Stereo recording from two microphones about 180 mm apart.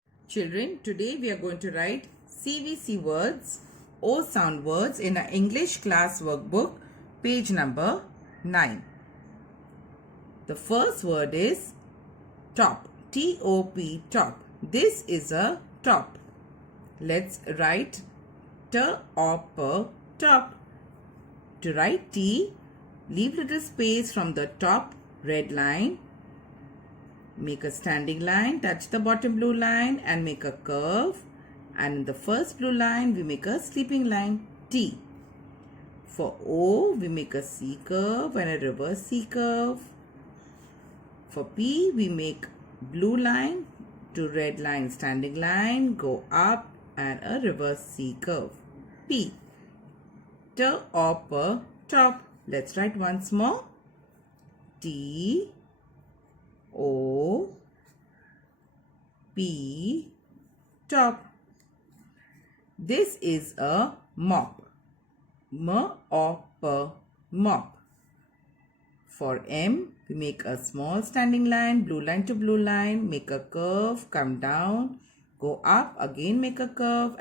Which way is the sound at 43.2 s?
45° left (ahead or behind).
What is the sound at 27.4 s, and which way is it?
A woman's voice, 45° left (ahead or behind).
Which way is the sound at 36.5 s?
50° left (ahead or behind).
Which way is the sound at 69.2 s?
45° left (ahead or behind).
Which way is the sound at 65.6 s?
45° left (ahead or behind).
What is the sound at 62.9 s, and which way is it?
Speech, 50° left (ahead or behind).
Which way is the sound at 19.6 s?
45° left (ahead or behind).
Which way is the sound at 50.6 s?
50° left (ahead or behind).